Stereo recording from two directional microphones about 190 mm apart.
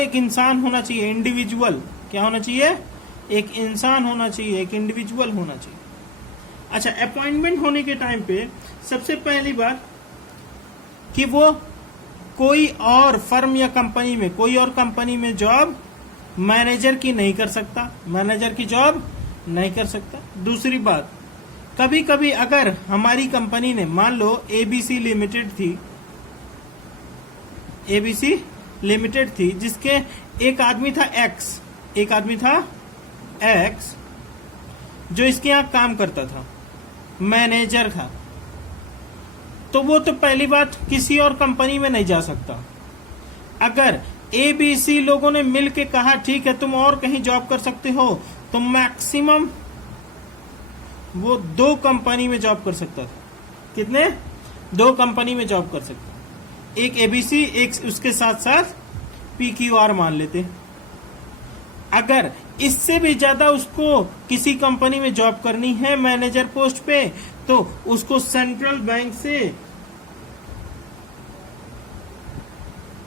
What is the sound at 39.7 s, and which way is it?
A man's voice, 40° left (ahead or behind).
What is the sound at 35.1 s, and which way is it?
A man's voice, 45° left (ahead or behind).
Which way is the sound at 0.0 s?
45° left (ahead or behind).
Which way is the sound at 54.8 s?
35° left (ahead or behind).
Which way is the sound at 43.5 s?
40° left (ahead or behind).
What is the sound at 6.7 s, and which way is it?
Speech, 45° left (ahead or behind).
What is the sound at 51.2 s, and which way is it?
A man's voice, 45° left (ahead or behind).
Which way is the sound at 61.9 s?
40° left (ahead or behind).